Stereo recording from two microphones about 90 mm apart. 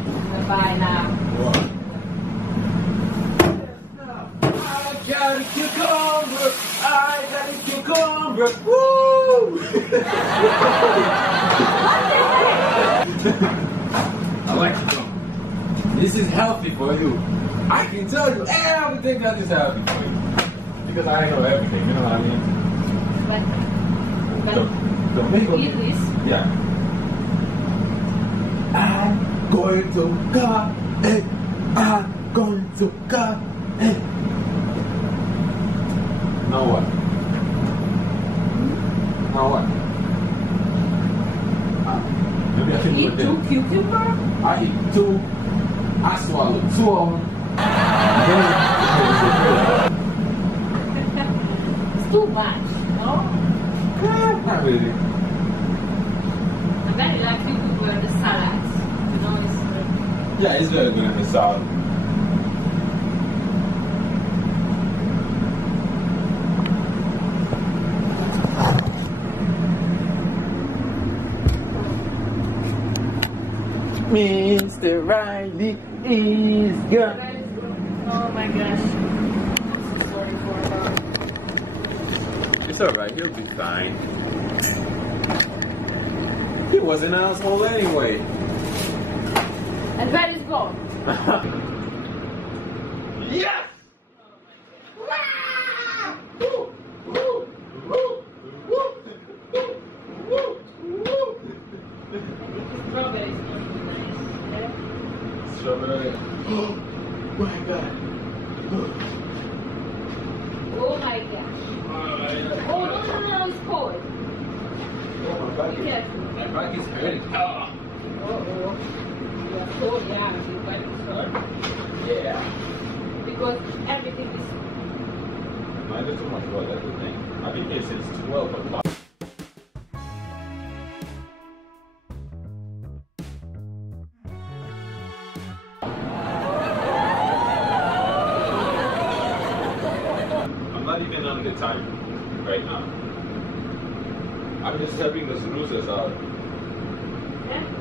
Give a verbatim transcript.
ระบายน้ำGot a cucumber, I got a cucumber, woo! I like cucumber. This is healthy for you. I can tell you everything that is healthy for you. Because I know everything, you know what I mean? But, but so, so eat this? Yeah. I'm going to God, hey, I'm going to God, hey. Now what? Now what? Uh, maybe I should eat do it two cucumber? I eat two. I swallow two of them. It's too much, no? Yeah, not really. I very like cucumber in the salad. You know, it's uh, yeah, it's very good in the salad. Mister Riley is gone. Oh my gosh. I'm so sorry for that. It's alright, he'll be fine. He was an asshole anyway. And where is gone? Yes! Oh my god. Oh my gosh. Oh no no no, it's cold. Oh my back. Be careful. My back is hurting. Oh. Uh oh. You're cold, yeah. Your back is hurt. Yeah. Because everything is. No, I did too much work, that's the thing. I think it's twelve o'clock. Even on the time right now. I'm just helping those losers out.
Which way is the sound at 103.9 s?
20° left (ahead or behind).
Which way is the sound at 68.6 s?
35° left (ahead or behind).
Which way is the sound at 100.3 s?
20° right (ahead or behind).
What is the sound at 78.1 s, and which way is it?
Speech, 20° right (ahead or behind).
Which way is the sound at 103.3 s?
20° left (ahead or behind).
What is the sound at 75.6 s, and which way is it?
A woman's voice, 25° right (ahead or behind).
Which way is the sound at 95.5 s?
20° right (ahead or behind).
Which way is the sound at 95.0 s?
20° right (ahead or behind).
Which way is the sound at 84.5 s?
25° left (ahead or behind).